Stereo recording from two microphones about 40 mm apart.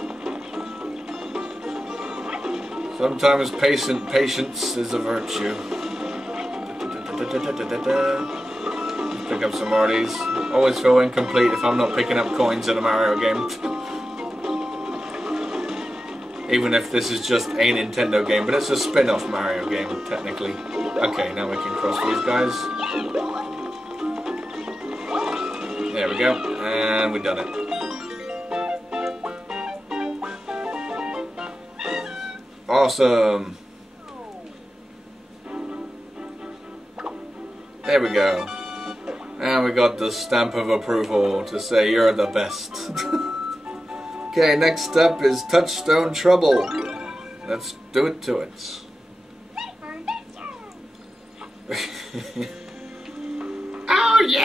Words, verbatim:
Sometimes patient patience is a virtue. Let's pick up some more of these. Always feel incomplete if I'm not picking up coins in a Mario game. Even if this is just a Nintendo game, but it's a spin-off Mario game, technically. Okay, now we can cross these guys. There we go, and we've done it. Awesome! There we go. And we got the stamp of approval to say you're the best. Okay, next up is Touchstone Trouble. Let's do it to it. Oh yeah!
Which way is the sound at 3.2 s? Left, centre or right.
Centre.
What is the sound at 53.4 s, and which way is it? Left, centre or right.
Music, right.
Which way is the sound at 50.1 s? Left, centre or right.
Centre.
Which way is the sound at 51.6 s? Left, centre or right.
Centre.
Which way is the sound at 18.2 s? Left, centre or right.
Centre.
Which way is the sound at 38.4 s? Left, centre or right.
Centre.